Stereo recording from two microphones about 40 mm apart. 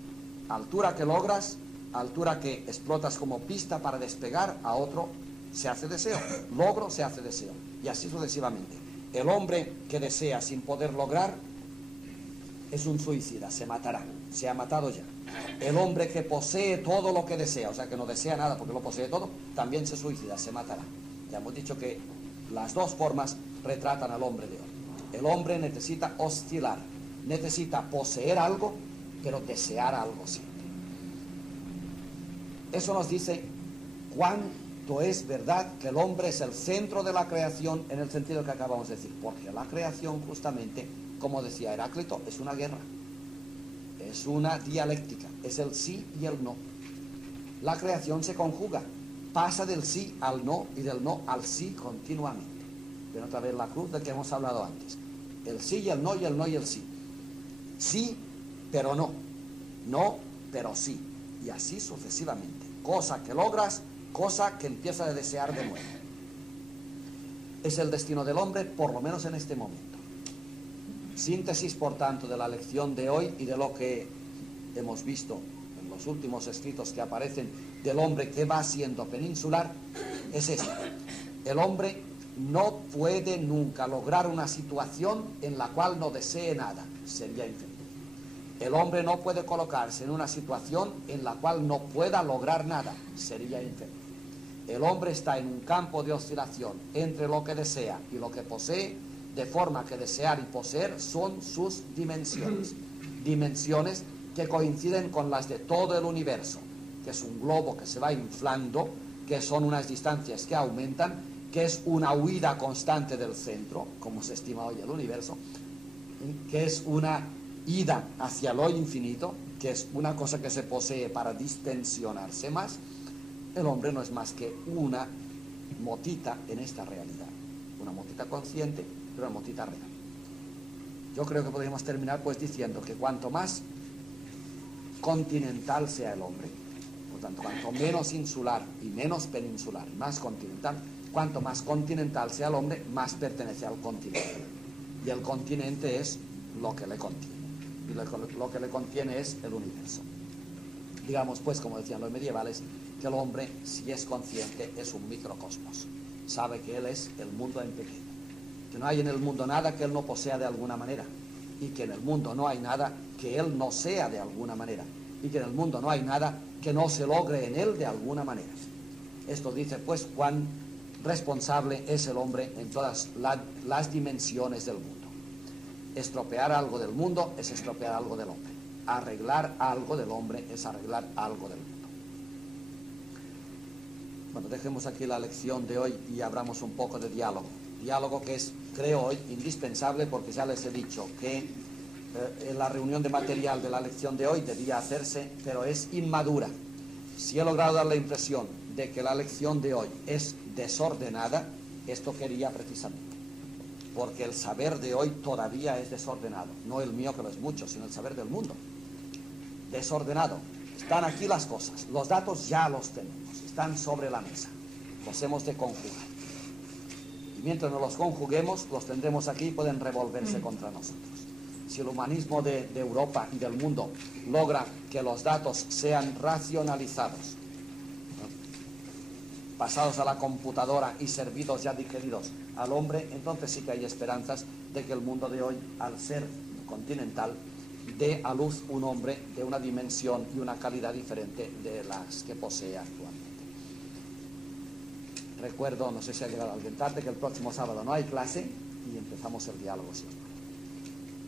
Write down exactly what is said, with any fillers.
Altura que logras, altura que explotas como pista para despegar, a otro se hace deseo. Logro se hace deseo. Y así sucesivamente. El hombre que desea sin poder lograr es un suicida, se matará, se ha matado ya. El hombre que posee todo lo que desea, o sea que no desea nada porque lo posee todo, también se suicida, se matará. Ya hemos dicho que las dos formas retratan al hombre de hoy. El hombre necesita oscilar, necesita poseer algo, pero desear algo siempre. Eso nos dice cuánto es verdad que el hombre es el centro de la creación en el sentido que acabamos de decir, porque la creación justamente, como decía Heráclito, es una guerra, es una dialéctica, es el sí y el no. La creación se conjuga, pasa del sí al no y del no al sí continuamente. Ven otra vez la cruz de que hemos hablado antes. El sí y el no y el no y el sí. Sí, pero no. No, pero sí. Y así sucesivamente. Cosa que logras, cosa que empiezas a desear de nuevo. Es el destino del hombre, por lo menos en este momento. Síntesis, por tanto, de la lección de hoy y de lo que hemos visto en los últimos escritos que aparecen del hombre que va siendo peninsular, es esta. El hombre no puede nunca lograr una situación en la cual no desee nada. Sería infeliz. El hombre no puede colocarse en una situación en la cual no pueda lograr nada. Sería infeliz. El hombre está en un campo de oscilación entre lo que desea y lo que posee, de forma que desear y poseer son sus dimensiones. Dimensiones que coinciden con las de todo el universo, que es un globo que se va inflando, que son unas distancias que aumentan, que es una huida constante del centro, como se estima hoy el universo, que es una ida hacia lo infinito, que es una cosa que se posee para distensionarse más. El hombre no es más que una motita en esta realidad, una motita consciente, pero una motita real. Yo creo que podríamos terminar pues diciendo que cuanto más continental sea el hombre, por tanto, cuanto menos insular y menos peninsular, más continental, cuanto más continental sea el hombre, más pertenece al continente. Y el continente es lo que le contiene. Y lo, lo que le contiene es el universo. Digamos, pues, como decían los medievales, que el hombre, si es consciente, es un microcosmos. Sabe que él es el mundo en pequeño. Que no hay en el mundo nada que él no posea de alguna manera. Y que en el mundo no hay nada que él no sea de alguna manera. Y que en el mundo no hay nada que no se logre en él de alguna manera. Esto dice, pues, cuán responsable es el hombre en todas la, las dimensiones del mundo. Estropear algo del mundo es estropear algo del hombre. Arreglar algo del hombre es arreglar algo del mundo. Bueno, dejemos aquí la lección de hoy y abramos un poco de diálogo. Diálogo que es, creo hoy, indispensable porque ya les he dicho que eh, en la reunión de material de la lección de hoy debía hacerse, pero es inmadura. Si he logrado dar la impresión de que la lección de hoy es desordenada, esto quería precisamente. Porque el saber de hoy todavía es desordenado. No el mío, que lo es mucho, sino el saber del mundo. Desordenado. Están aquí las cosas. Los datos ya los tenemos. Están sobre la mesa. Los hemos de conjugar. Y mientras no los conjuguemos, los tendremos aquí y pueden revolverse contra nosotros. Si el humanismo de, de Europa y del mundo logra que los datos sean racionalizados, pasados a la computadora y servidos ya digeridos al hombre, entonces sí que hay esperanzas de que el mundo de hoy, al ser continental, dé a luz un hombre de una dimensión y una calidad diferente de las que posee actualmente. Recuerdo, no sé si ha llegado alguien tarde, que el próximo sábado no hay clase y empezamos el diálogo siempre.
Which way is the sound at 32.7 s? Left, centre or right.
Centre.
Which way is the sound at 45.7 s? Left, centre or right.
Centre.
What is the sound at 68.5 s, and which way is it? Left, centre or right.
A man's voice, centre.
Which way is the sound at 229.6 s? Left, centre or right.
Centre.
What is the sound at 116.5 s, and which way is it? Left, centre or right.
A man's voice, centre.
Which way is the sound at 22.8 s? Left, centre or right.
Centre.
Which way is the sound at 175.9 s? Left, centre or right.
Centre.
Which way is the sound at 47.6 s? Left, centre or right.
Centre.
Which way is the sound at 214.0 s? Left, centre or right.
Centre.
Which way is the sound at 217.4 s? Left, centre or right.
Centre.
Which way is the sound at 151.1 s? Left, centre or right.
Centre.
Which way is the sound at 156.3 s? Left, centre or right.
Centre.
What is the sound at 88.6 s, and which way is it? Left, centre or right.
A man's voice, centre.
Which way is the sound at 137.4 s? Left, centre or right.
Centre.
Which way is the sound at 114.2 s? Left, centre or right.
Centre.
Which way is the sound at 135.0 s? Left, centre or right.
Centre.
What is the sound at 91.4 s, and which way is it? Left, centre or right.
A man's voice, centre.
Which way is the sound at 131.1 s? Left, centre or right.
Centre.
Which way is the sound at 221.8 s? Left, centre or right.
Centre.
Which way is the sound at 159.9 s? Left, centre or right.
Centre.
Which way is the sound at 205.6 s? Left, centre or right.
Centre.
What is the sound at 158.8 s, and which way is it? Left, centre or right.
A man's voice, centre.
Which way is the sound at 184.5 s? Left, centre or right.
Centre.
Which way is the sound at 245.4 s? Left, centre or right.
Centre.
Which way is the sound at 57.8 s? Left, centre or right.
Centre.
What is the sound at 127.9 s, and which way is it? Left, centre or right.
A man's voice, centre.